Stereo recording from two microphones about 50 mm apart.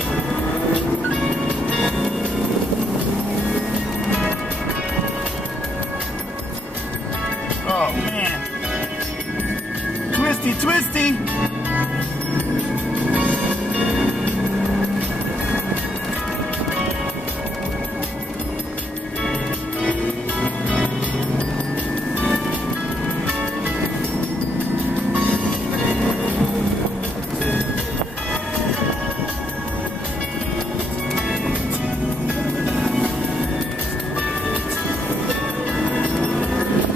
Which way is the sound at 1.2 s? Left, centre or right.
Centre.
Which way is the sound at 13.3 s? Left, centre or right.
Left.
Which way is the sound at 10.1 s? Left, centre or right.
Left.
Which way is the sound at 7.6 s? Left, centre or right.
Left.